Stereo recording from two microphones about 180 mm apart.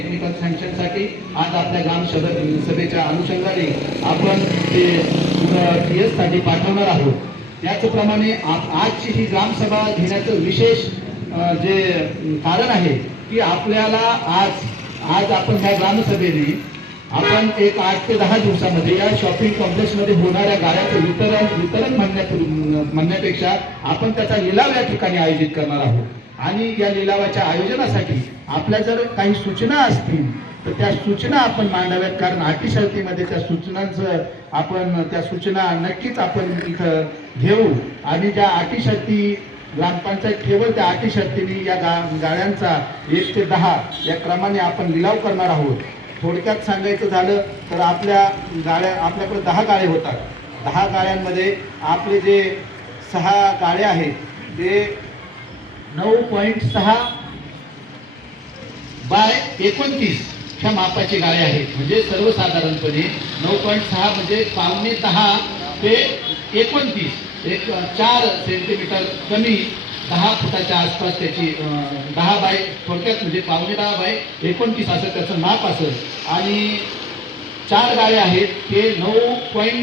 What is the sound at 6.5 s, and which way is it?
A man's voice, 60° right (ahead or behind).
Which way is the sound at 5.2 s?
35° right (ahead or behind).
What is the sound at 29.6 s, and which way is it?
Speech, 85° right.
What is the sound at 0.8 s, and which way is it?
A man's voice, 60° right (ahead or behind).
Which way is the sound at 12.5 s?
60° right (ahead or behind).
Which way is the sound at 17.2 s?
65° right (ahead or behind).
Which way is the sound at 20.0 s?
60° right (ahead or behind).